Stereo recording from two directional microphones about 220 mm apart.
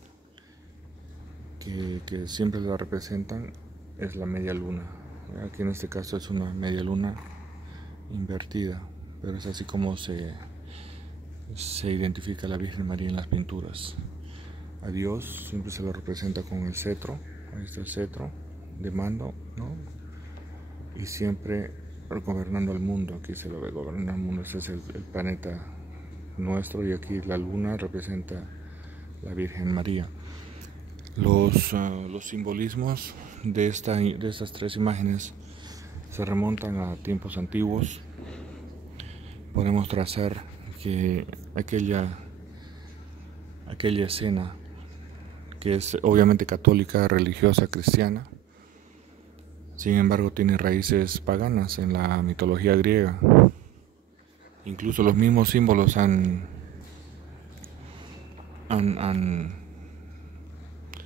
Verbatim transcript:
que, que siempre la representan es la media luna. Aquí en este caso es una media luna invertida, pero es así como se, se identifica a la Virgen María en las pinturas. A Dios siempre se lo representa con el cetro, ahí está el cetro de mando, ¿no? Y siempre gobernando el mundo. Aquí se lo ve gobernando el mundo. Este es el, el planeta nuestro, y aquí la luna representa la Virgen María. Los, uh, los simbolismos de, esta, de estas tres imágenes se remontan a tiempos antiguos. Podemos trazar que aquella, aquella escena, que es obviamente católica, religiosa, cristiana, sin embargo tiene raíces paganas en la mitología griega. Incluso los mismos símbolos han, han, han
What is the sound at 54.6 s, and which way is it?
Speech, 35° right (ahead or behind).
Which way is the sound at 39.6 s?
25° right (ahead or behind).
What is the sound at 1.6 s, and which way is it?
Speech, 15° right (ahead or behind).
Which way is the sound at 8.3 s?
20° right (ahead or behind).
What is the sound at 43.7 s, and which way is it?
Speech, 25° right (ahead or behind).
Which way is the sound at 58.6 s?
30° right (ahead or behind).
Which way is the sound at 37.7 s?
30° right (ahead or behind).